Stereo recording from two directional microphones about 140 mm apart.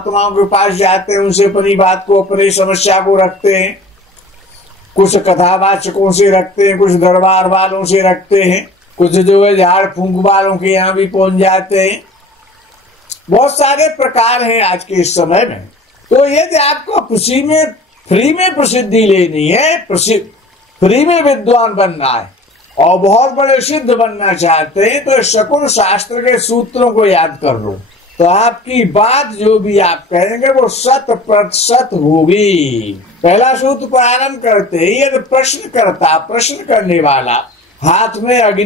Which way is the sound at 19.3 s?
50° left (ahead or behind).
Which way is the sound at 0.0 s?
50° left (ahead or behind).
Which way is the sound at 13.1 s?
50° left (ahead or behind).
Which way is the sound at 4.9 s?
50° left (ahead or behind).